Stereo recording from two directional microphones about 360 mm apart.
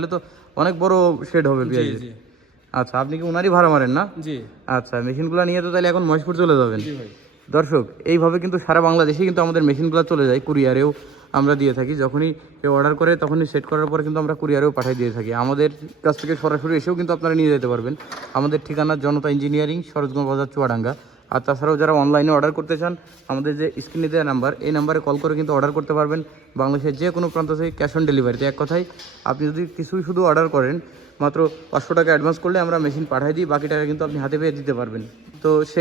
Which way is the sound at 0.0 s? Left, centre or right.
Centre.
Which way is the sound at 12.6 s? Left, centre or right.
Right.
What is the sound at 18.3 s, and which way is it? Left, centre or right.
A man's voice, centre.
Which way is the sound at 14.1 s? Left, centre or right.
Centre.